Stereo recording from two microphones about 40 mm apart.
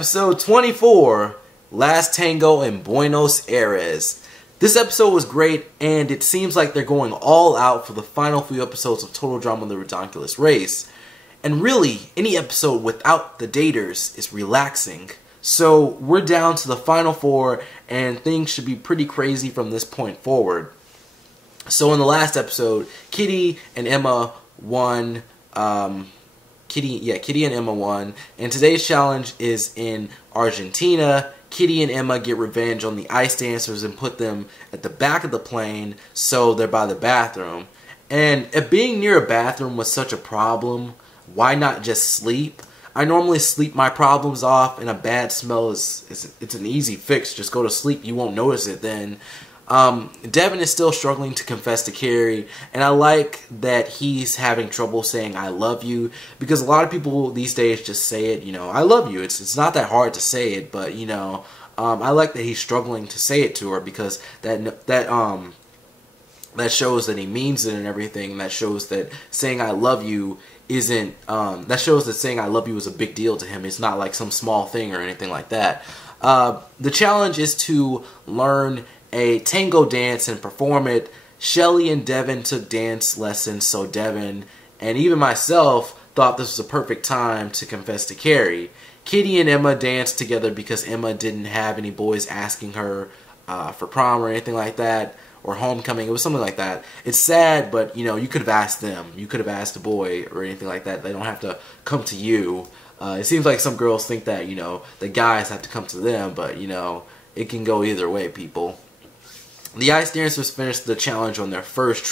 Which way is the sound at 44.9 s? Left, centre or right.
Centre.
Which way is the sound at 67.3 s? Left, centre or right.
Centre.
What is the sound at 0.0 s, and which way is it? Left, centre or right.
Speech, left.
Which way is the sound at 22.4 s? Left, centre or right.
Centre.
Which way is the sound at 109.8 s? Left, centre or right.
Centre.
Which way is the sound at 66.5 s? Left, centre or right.
Centre.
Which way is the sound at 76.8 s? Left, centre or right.
Centre.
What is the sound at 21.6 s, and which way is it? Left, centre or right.
Speech, centre.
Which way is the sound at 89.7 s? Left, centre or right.
Centre.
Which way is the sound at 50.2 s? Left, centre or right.
Centre.